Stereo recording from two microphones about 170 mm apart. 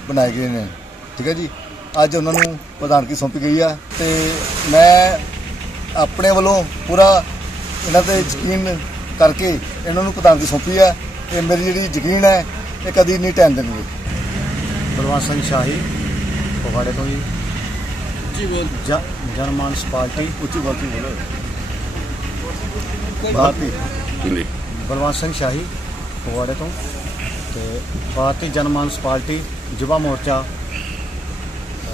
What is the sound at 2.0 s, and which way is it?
Speech, 20° left (ahead or behind).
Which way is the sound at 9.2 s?
20° left (ahead or behind).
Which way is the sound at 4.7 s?
20° left (ahead or behind).